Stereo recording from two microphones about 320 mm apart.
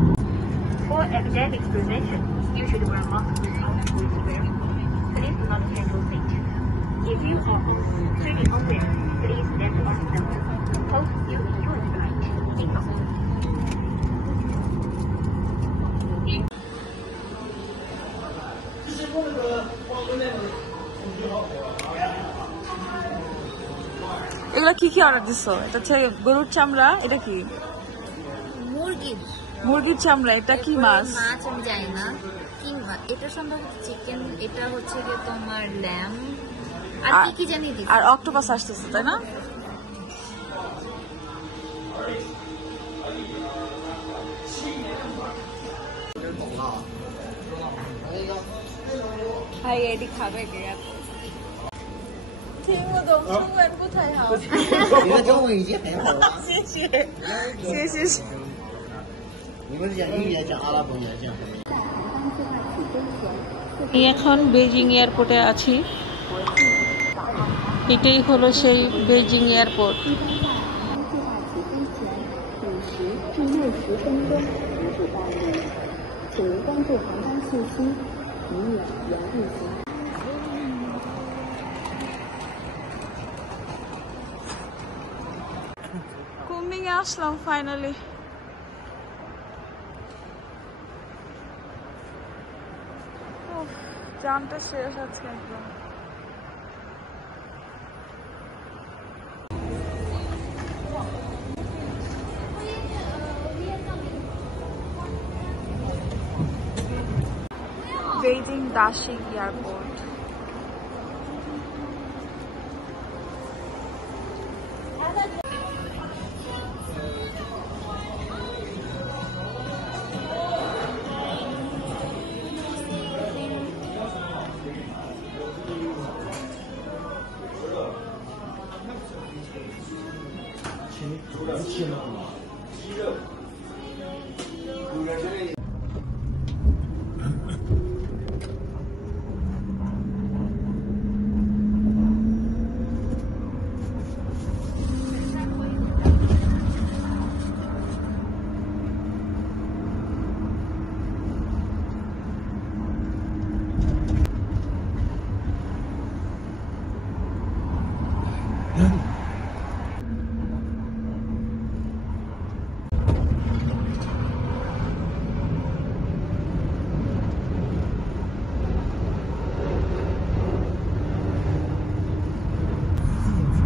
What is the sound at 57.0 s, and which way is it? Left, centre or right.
A woman's voice, centre.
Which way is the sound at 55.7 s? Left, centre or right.
Right.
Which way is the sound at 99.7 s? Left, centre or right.
Centre.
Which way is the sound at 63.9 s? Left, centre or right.
Centre.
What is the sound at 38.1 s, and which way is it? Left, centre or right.
A woman's voice, right.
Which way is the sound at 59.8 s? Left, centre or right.
Right.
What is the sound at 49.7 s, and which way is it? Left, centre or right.
Speech, centre.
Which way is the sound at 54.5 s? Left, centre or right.
Centre.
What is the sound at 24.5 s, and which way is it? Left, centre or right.
A woman's voice, centre.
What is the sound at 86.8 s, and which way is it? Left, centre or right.
A woman's voice, centre.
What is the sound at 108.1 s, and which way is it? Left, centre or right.
Children playing, centre.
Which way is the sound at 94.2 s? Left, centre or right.
Centre.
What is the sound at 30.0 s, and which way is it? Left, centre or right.
A woman's voice, right.